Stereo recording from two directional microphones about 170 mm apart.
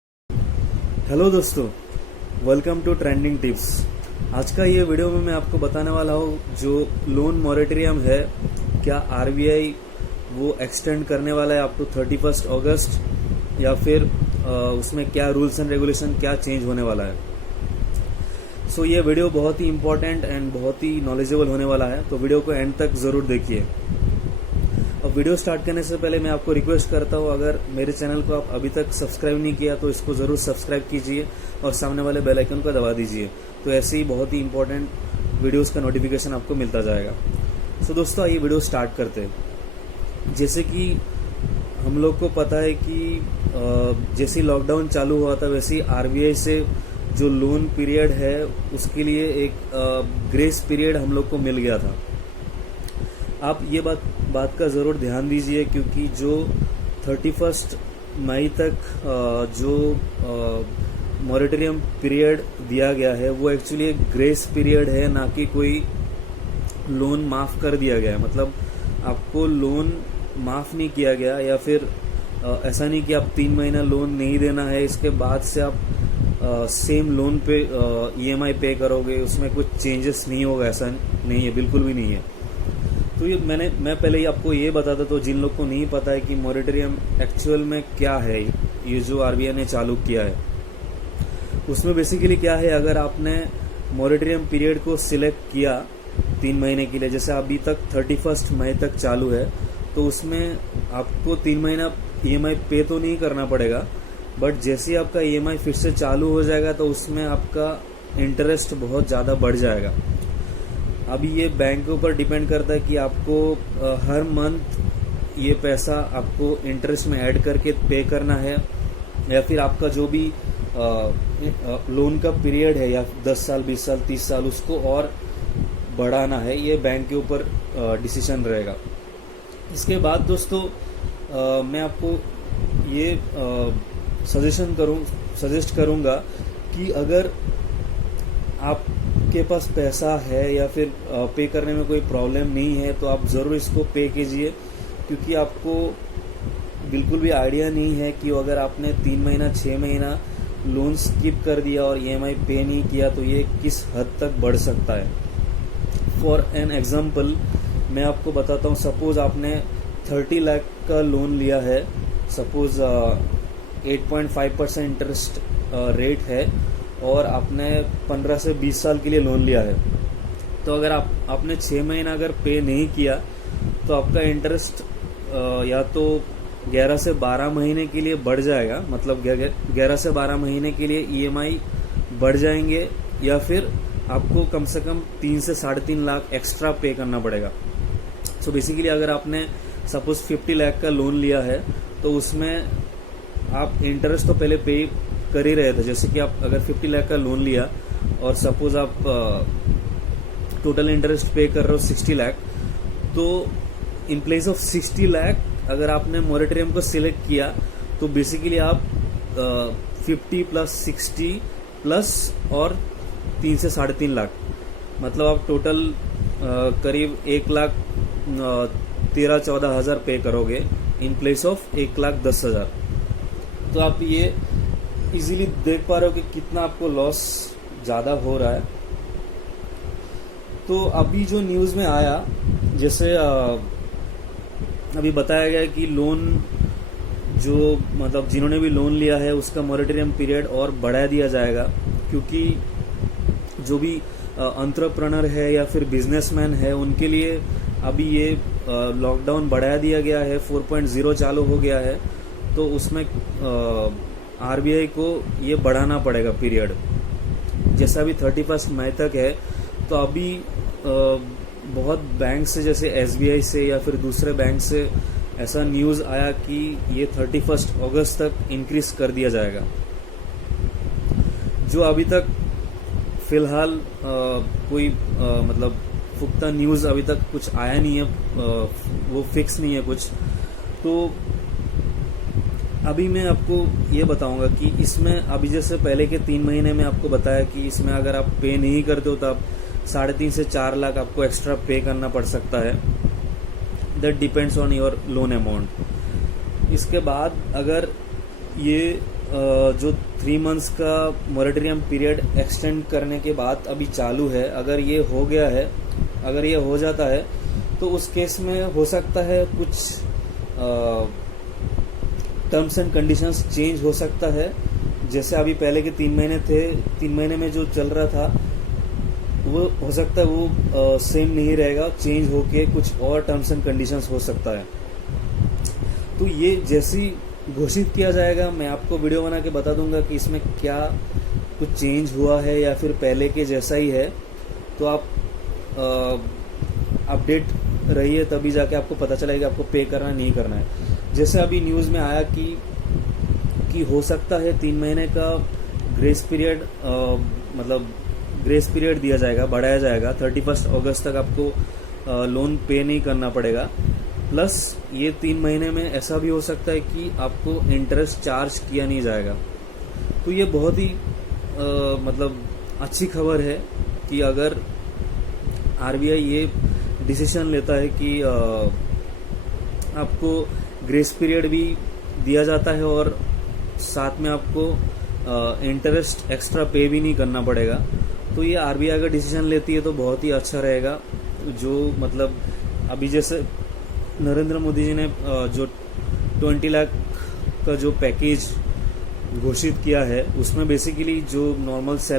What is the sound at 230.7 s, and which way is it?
Speech, 20° left (ahead or behind).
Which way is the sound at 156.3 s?
20° left (ahead or behind).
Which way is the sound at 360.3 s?
15° left (ahead or behind).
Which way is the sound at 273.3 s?
15° left (ahead or behind).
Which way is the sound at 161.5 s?
20° left (ahead or behind).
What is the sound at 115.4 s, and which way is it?
Speech, 15° left (ahead or behind).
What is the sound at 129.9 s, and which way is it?
Speech, 20° left (ahead or behind).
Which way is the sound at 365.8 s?
15° left (ahead or behind).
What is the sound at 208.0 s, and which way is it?
Speech, 15° left (ahead or behind).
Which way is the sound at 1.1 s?
20° left (ahead or behind).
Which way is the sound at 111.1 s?
15° left (ahead or behind).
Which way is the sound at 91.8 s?
15° left (ahead or behind).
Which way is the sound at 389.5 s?
20° left (ahead or behind).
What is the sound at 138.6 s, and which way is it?
Speech, 20° left (ahead or behind).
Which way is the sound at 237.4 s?
20° left (ahead or behind).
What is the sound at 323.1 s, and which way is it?
Speech, 20° left (ahead or behind).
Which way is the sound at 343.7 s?
20° left (ahead or behind).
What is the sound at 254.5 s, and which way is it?
Speech, 15° left (ahead or behind).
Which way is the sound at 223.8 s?
20° left (ahead or behind).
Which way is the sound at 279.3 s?
15° left (ahead or behind).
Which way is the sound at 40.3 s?
15° left (ahead or behind).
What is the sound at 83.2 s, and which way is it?
A man's voice, 15° left (ahead or behind).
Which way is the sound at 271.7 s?
15° left (ahead or behind).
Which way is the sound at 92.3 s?
15° left (ahead or behind).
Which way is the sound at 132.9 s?
20° left (ahead or behind).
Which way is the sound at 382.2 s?
15° left (ahead or behind).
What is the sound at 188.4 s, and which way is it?
A man's voice, 15° left (ahead or behind).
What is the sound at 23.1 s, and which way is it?
A man's voice, 15° left (ahead or behind).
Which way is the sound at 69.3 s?
15° left (ahead or behind).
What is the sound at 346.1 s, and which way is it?
Speech, 15° left (ahead or behind).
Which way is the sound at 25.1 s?
15° left (ahead or behind).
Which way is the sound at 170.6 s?
15° left (ahead or behind).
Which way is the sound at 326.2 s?
15° left (ahead or behind).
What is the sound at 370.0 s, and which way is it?
Speech, 15° left (ahead or behind).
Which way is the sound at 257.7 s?
20° left (ahead or behind).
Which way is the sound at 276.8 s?
15° left (ahead or behind).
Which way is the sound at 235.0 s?
15° left (ahead or behind).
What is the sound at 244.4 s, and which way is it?
Speech, 15° left (ahead or behind).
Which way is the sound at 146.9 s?
20° left (ahead or behind).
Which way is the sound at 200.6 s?
15° left (ahead or behind).